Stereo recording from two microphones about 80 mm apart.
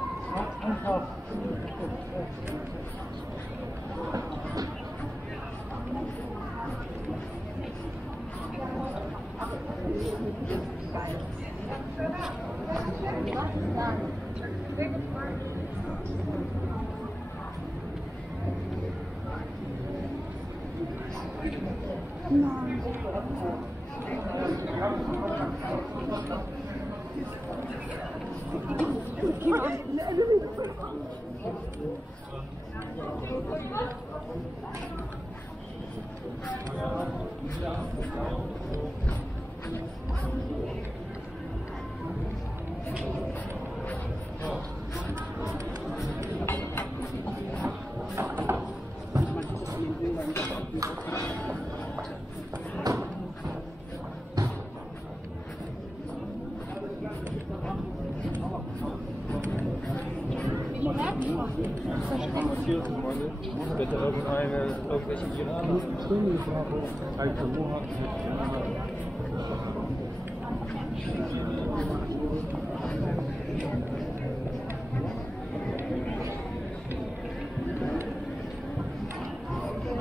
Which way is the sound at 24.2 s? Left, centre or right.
Right.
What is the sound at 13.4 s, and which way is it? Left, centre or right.
A woman's voice, right.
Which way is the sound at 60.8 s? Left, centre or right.
Centre.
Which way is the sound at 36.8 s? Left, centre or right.
Centre.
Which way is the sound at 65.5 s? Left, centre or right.
Centre.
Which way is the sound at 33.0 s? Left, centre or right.
Left.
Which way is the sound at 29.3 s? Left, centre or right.
Right.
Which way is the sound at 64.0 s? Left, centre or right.
Left.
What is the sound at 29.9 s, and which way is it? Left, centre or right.
Speech, right.